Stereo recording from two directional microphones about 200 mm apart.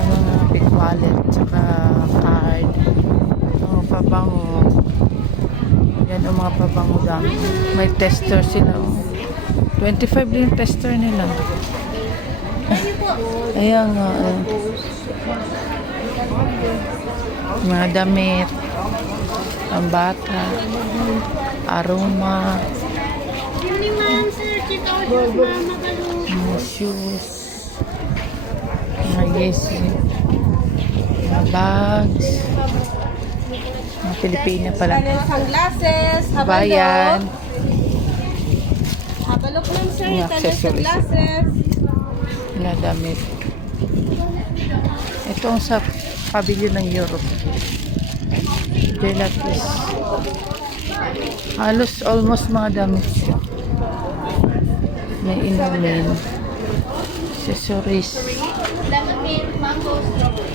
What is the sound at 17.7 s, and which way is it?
Speech, 5° left (ahead or behind).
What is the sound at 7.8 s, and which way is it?
Speech, 20° left (ahead or behind).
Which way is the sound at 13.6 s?
25° left (ahead or behind).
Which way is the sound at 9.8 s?
25° left (ahead or behind).